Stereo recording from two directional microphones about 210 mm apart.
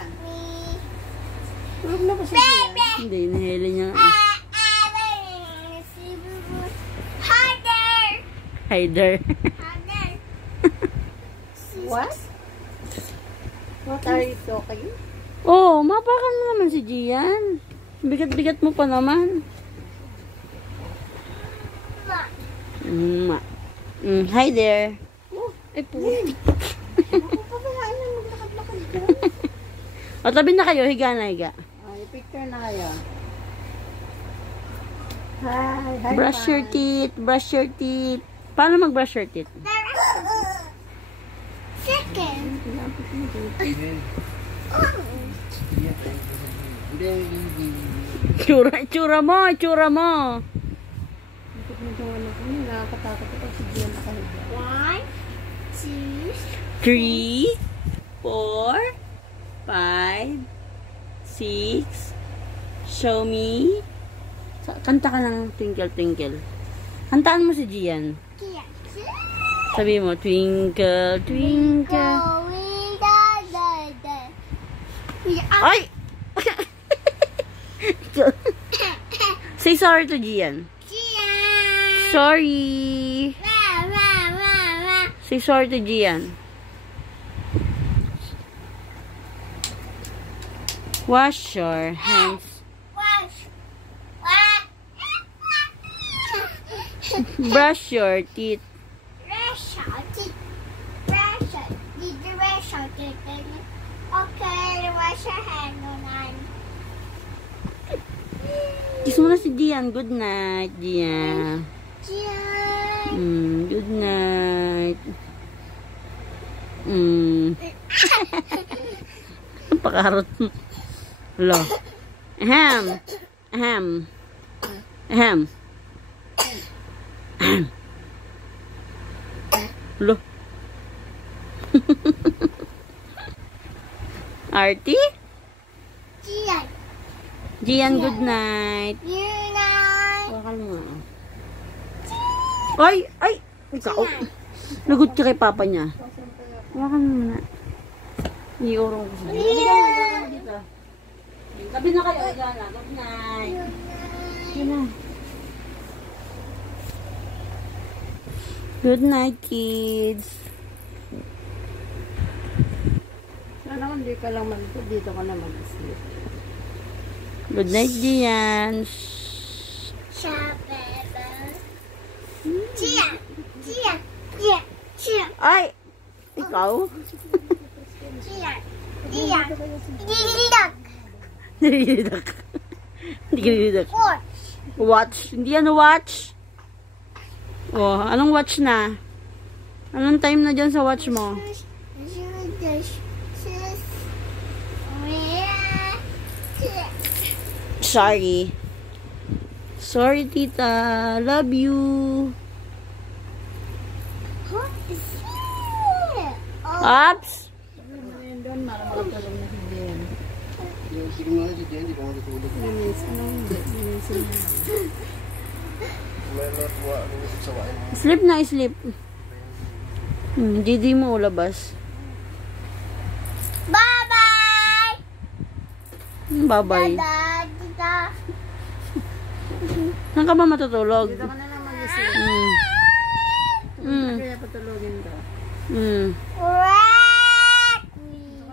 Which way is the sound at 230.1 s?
5° left (ahead or behind).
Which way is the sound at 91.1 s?
Centre (ahead or behind).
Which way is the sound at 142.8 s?
5° right (ahead or behind).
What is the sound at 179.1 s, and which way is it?
A child's voice, 25° right (ahead or behind).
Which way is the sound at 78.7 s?
45° right (ahead or behind).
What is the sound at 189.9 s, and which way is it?
A woman's voice, 5° right (ahead or behind).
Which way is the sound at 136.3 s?
15° right (ahead or behind).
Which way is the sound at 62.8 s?
30° left (ahead or behind).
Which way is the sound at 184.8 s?
5° left (ahead or behind).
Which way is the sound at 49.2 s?
10° right (ahead or behind).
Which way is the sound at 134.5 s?
5° right (ahead or behind).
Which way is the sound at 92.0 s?
25° right (ahead or behind).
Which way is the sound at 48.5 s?
5° left (ahead or behind).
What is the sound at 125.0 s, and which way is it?
Speech, 20° right (ahead or behind).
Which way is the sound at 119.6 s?
20° right (ahead or behind).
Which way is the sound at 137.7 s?
5° right (ahead or behind).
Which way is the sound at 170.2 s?
20° right (ahead or behind).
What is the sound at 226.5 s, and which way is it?
A child's voice, 5° left (ahead or behind).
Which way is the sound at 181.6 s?
10° left (ahead or behind).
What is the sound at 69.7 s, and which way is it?
Speech, centre (ahead or behind).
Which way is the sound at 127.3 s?
25° right (ahead or behind).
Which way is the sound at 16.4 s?
15° left (ahead or behind).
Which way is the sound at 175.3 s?
10° left (ahead or behind).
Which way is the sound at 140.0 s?
10° right (ahead or behind).